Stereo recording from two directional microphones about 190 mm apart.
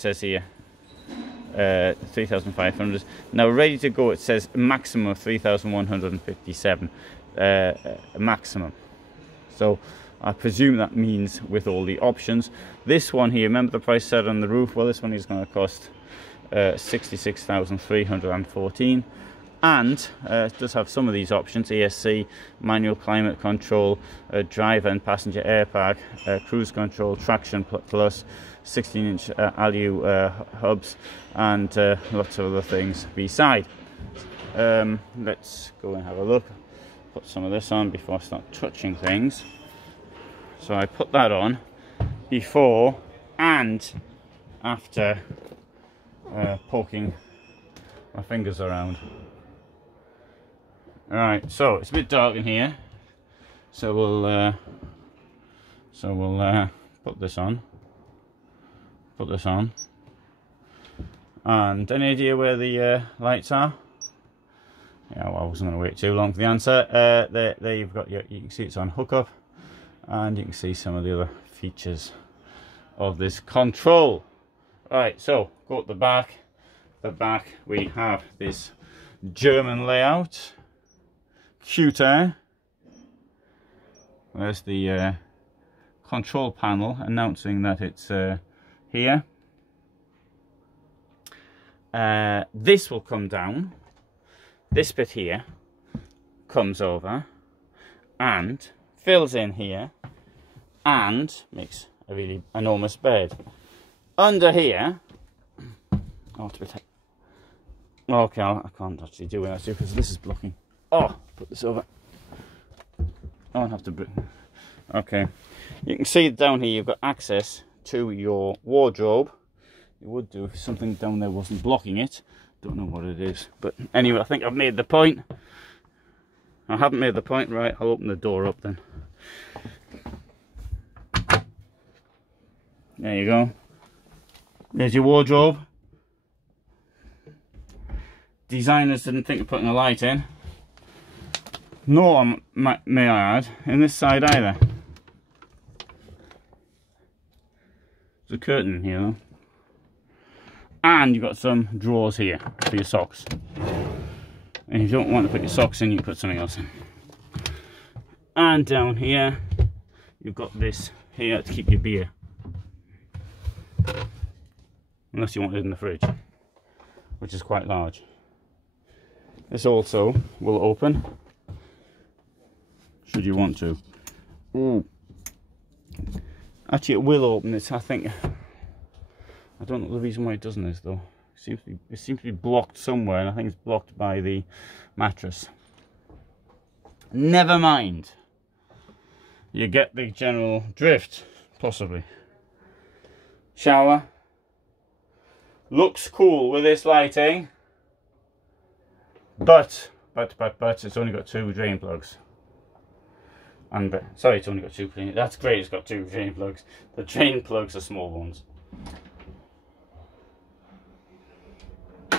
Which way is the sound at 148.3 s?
5° left (ahead or behind).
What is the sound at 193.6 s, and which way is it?
Speech, 15° right (ahead or behind).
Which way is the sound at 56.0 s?
30° right (ahead or behind).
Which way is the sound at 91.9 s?
10° right (ahead or behind).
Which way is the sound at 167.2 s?
20° right (ahead or behind).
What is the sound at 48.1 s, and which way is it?
Speech, 10° right (ahead or behind).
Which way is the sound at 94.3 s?
5° right (ahead or behind).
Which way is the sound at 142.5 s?
5° right (ahead or behind).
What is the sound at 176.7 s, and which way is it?
Speech, 20° right (ahead or behind).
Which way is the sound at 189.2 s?
25° right (ahead or behind).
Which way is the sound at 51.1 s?
10° right (ahead or behind).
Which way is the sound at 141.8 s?
20° right (ahead or behind).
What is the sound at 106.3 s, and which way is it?
Speech, 10° right (ahead or behind).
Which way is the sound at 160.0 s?
5° right (ahead or behind).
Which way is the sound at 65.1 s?
20° right (ahead or behind).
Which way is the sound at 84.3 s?
Centre (ahead or behind).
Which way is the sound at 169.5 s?
20° right (ahead or behind).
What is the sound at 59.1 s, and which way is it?
Speech, 30° right (ahead or behind).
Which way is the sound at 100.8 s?
20° right (ahead or behind).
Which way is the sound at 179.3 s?
Centre (ahead or behind).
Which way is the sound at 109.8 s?
20° right (ahead or behind).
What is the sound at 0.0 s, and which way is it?
Speech, 5° right (ahead or behind).